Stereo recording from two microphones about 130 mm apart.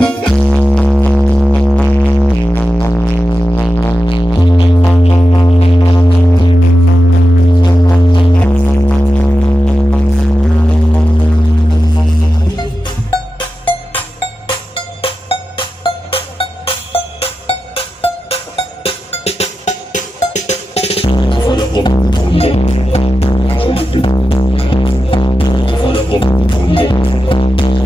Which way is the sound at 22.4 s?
50° left (ahead or behind).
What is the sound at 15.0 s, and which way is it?
Music, 45° left (ahead or behind).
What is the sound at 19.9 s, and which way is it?
Music, 65° left (ahead or behind).